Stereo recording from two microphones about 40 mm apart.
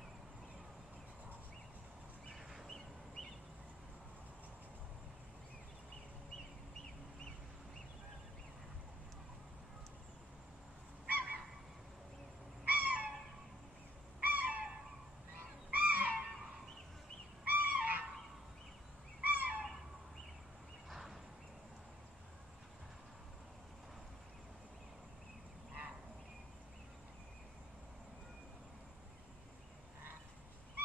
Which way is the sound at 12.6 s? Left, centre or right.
Right.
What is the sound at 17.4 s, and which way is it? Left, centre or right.
Goose, right.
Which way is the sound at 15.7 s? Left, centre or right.
Right.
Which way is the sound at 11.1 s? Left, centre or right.
Right.